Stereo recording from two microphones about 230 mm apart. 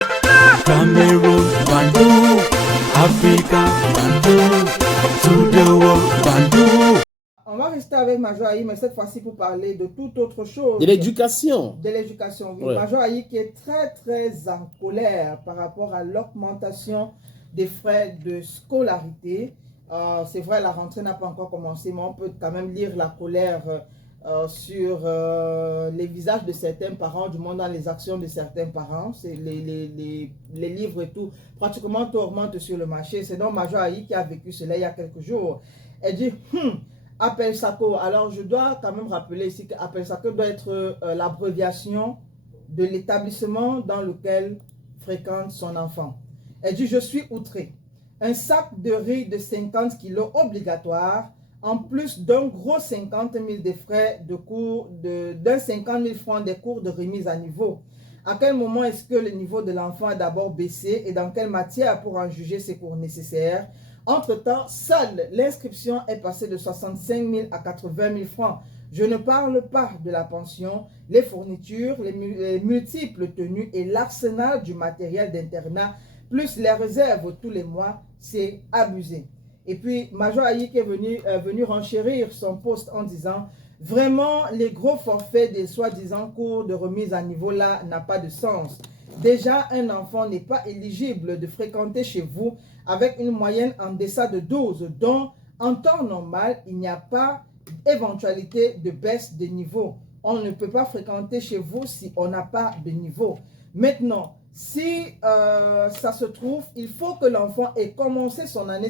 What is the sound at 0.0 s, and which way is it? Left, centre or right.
Music, centre.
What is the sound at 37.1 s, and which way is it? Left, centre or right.
Speech, right.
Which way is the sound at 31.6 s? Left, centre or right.
Right.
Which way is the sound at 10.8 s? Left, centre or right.
Centre.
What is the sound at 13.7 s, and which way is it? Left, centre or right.
Speech, right.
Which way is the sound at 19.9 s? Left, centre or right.
Right.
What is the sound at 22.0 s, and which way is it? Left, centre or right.
Speech, right.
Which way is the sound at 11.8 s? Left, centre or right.
Right.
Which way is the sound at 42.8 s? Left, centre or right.
Right.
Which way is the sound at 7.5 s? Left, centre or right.
Right.